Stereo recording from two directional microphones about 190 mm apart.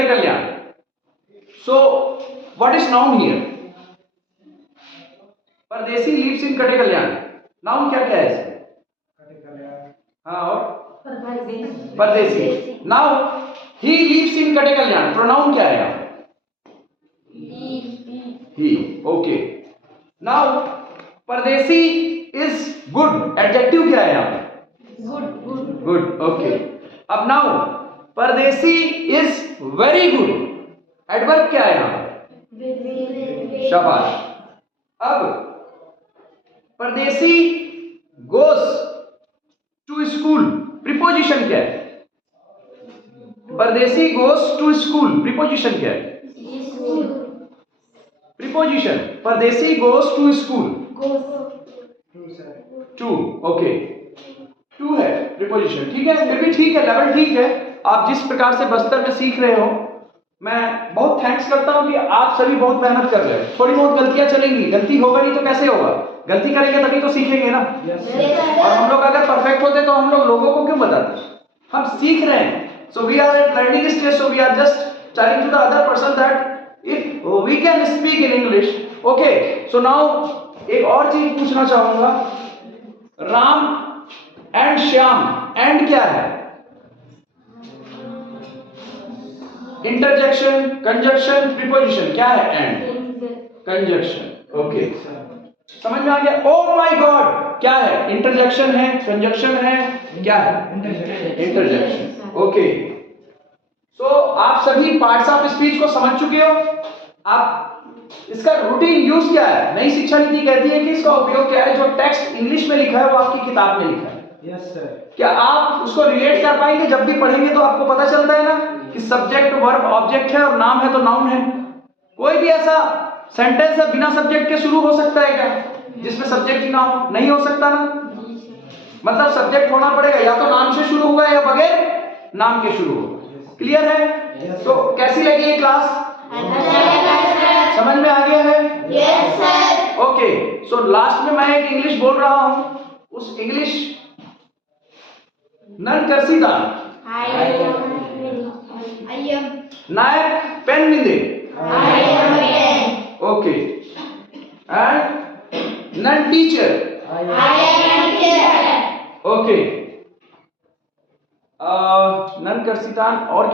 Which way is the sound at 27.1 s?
Centre (ahead or behind).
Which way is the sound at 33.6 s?
15° right (ahead or behind).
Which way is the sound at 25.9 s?
10° left (ahead or behind).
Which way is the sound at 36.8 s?
20° left (ahead or behind).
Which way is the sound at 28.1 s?
10° right (ahead or behind).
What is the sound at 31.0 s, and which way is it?
A man's voice, 15° right (ahead or behind).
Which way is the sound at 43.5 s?
10° left (ahead or behind).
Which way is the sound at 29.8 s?
25° right (ahead or behind).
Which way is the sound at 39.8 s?
5° left (ahead or behind).